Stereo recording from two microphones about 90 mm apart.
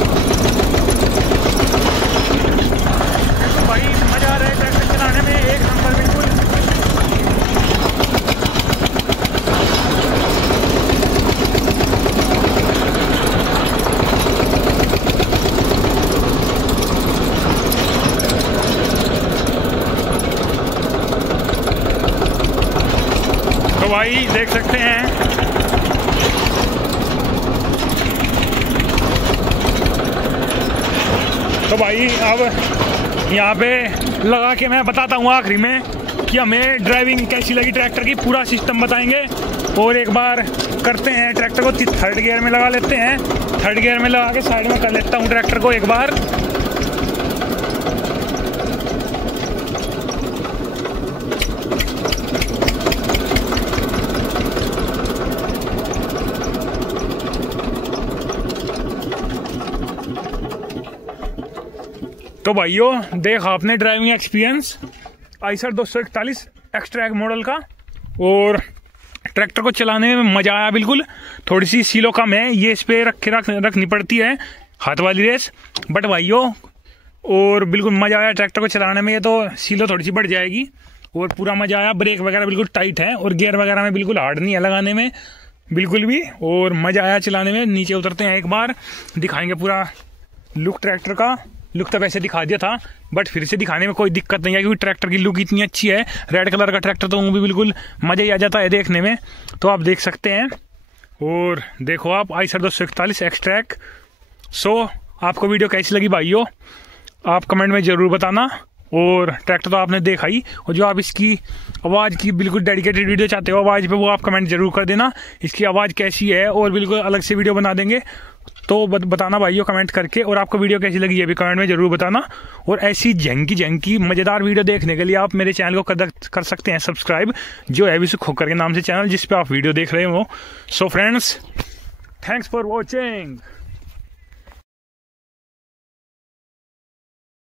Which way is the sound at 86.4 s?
55° left (ahead or behind).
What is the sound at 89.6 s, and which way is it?
Speech, 40° left (ahead or behind).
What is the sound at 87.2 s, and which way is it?
Speech, 65° left (ahead or behind).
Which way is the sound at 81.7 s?
80° left.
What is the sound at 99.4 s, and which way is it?
Speech, 50° left (ahead or behind).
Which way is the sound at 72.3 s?
25° left (ahead or behind).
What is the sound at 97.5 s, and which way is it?
Speech, 30° left (ahead or behind).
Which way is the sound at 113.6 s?
20° left (ahead or behind).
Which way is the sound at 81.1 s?
50° left (ahead or behind).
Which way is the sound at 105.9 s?
10° left (ahead or behind).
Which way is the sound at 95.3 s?
5° right (ahead or behind).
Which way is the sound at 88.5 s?
15° left (ahead or behind).